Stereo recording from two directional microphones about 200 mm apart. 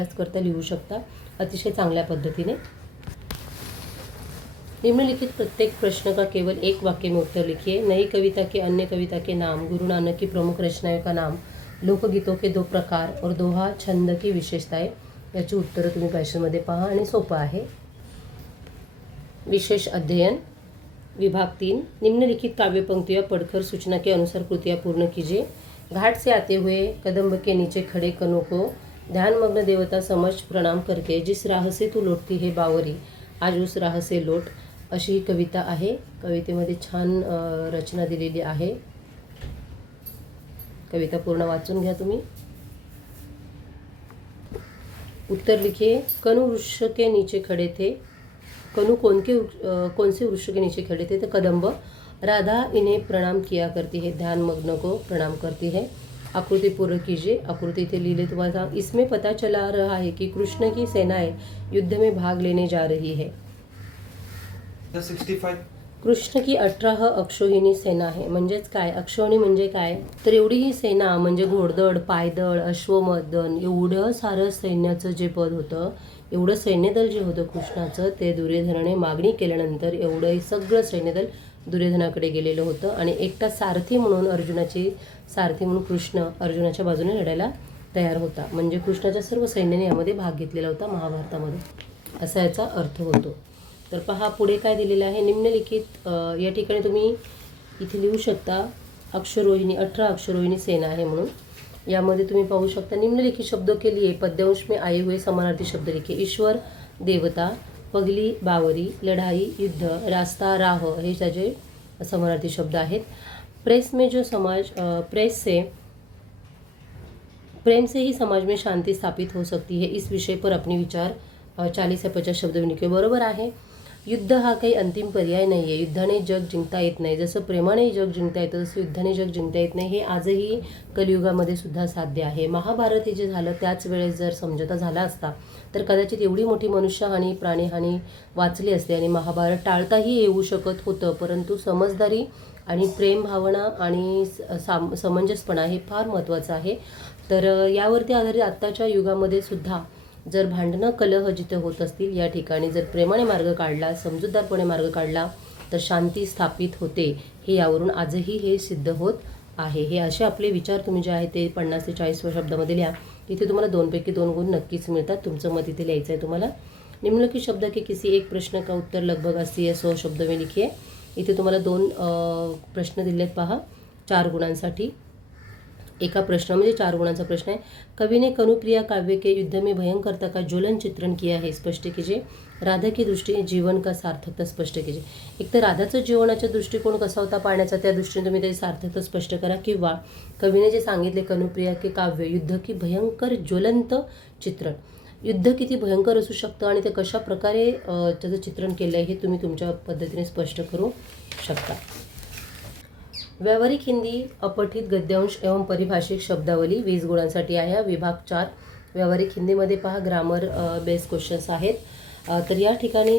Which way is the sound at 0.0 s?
25° right (ahead or behind).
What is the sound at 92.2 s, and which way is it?
Speech, 25° right (ahead or behind).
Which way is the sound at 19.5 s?
20° right (ahead or behind).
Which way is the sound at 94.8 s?
30° right (ahead or behind).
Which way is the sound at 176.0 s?
30° right (ahead or behind).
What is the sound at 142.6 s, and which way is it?
Speech, 25° right (ahead or behind).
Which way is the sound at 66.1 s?
25° right (ahead or behind).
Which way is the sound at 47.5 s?
25° right (ahead or behind).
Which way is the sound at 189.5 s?
30° right (ahead or behind).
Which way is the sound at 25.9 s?
20° right (ahead or behind).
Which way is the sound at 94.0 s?
30° right (ahead or behind).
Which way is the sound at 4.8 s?
20° right (ahead or behind).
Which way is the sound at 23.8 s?
25° right (ahead or behind).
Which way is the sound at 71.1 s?
25° right (ahead or behind).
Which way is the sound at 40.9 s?
25° right (ahead or behind).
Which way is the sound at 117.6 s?
30° right (ahead or behind).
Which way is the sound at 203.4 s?
25° right (ahead or behind).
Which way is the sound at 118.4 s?
25° right (ahead or behind).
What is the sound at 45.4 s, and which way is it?
A woman's voice, 25° right (ahead or behind).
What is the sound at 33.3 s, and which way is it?
A woman's voice, 25° right (ahead or behind).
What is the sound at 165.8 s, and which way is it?
Speech, 30° right (ahead or behind).